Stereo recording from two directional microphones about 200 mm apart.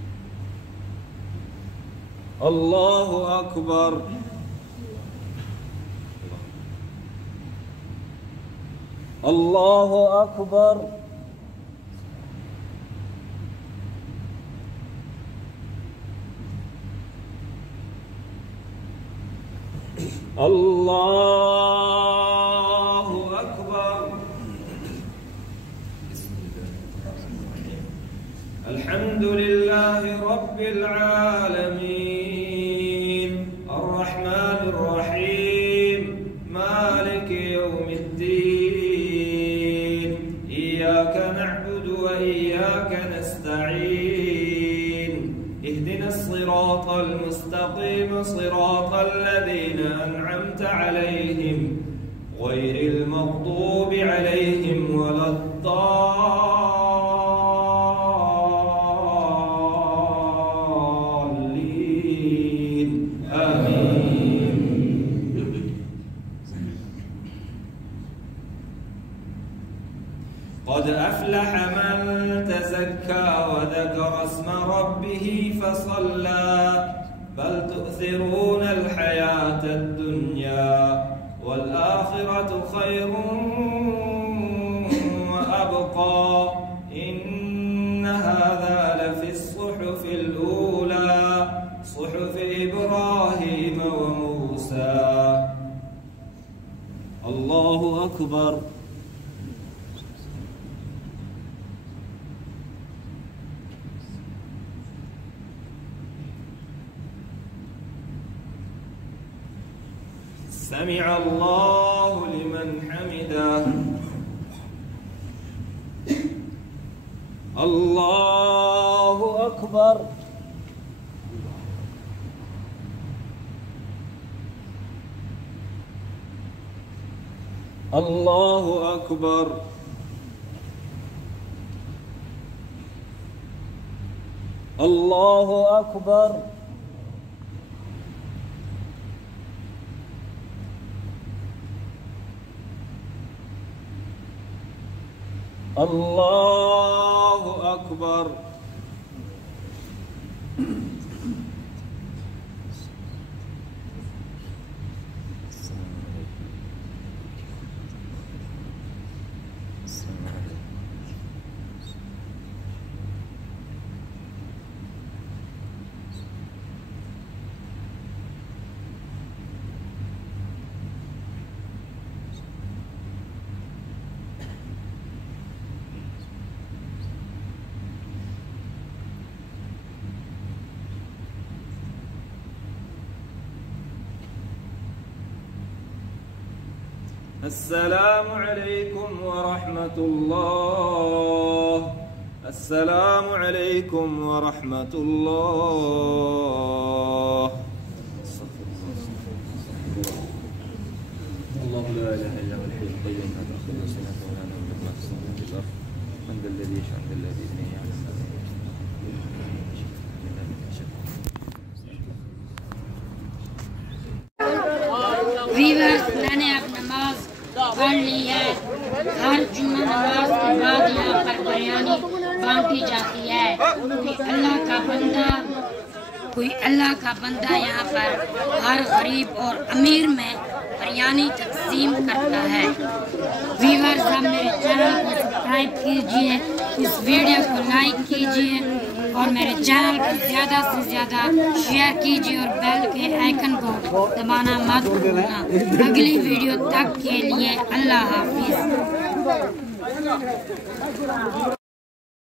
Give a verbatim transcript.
Allahu Akbar. Allahu Akbar. Allahu Akbar. Alhamdulillahi Rabbil Alameen. Ar-Rahmanir Rahim. Maliki Yawmiddin. Iyyaka na'budu wa iyyaka nasta'in. اهدنا الصراط المستقيم صراط الذين أنعمت عليهم غير المغضوب عليهم ولا الضالين آمين. قد أفلح من تزكى وذكر اسم ربه فصلى بل تؤثرون الحياة الدنيا والآخرة خير وأبقى إن هذا لفي الصحف الأولى صحف إبراهيم وموسى. الله أكبر. سمع الله لمن حمده. الله أكبر. الله أكبر. الله أكبر. الله أكبر. السلام عليكم ورحمة الله. السلام عليكم ورحمة الله. الله لا إله إلا هو الحي القيوم لا تأخذه سنة ولا نوم له ما في السماوات والأرض من ذا الذي يشفع عنده إلا بإذنه يعلم ما بين वीवर्स मैंने अब नमाज पढ़ ली है। हर जुम्मा नमाज के बाद यहाँ पर बिरयानी बांटी जाती है। कोई अल्लाह का बंदा कोई अल्लाह का बंदा यहाँ पर हर गरीब और अमीर में बिरयानी तकसीम करता है। वीवर्स आप मेरे चैनल को सब्सक्राइब कीजिए, इस वीडियो को लाइक कीजिए और मेरे चैनल को ज़्यादा से ज़्यादा शेयर कीजिए और बेल के आइकन को दबाना मत भूलना। अगली वीडियो तक के लिए अल्लाह हाफिज़।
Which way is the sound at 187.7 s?
20° left (ahead or behind).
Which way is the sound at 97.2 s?
35° left (ahead or behind).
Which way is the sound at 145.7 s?
10° left (ahead or behind).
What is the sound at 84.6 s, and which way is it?
Music, 35° left (ahead or behind).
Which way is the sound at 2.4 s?
20° left (ahead or behind).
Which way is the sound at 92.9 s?
35° left (ahead or behind).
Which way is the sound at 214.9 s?
Centre (ahead or behind).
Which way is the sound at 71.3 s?
35° left (ahead or behind).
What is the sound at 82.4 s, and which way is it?
Mantra, 35° left (ahead or behind).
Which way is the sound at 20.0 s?
15° left (ahead or behind).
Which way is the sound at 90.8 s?
35° left (ahead or behind).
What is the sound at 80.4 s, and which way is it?
Mantra, 35° left (ahead or behind).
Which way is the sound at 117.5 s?
40° left (ahead or behind).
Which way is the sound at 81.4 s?
35° left (ahead or behind).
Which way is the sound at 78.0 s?
35° left (ahead or behind).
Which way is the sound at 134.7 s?
20° left (ahead or behind).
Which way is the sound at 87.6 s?
35° left (ahead or behind).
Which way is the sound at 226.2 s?
Centre (ahead or behind).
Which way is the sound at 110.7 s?
35° left (ahead or behind).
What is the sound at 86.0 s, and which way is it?
Mantra, 35° left (ahead or behind).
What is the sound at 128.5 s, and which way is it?
Mantra, 20° left (ahead or behind).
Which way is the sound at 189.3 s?
20° left (ahead or behind).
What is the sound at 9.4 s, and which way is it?
Music, 15° left (ahead or behind).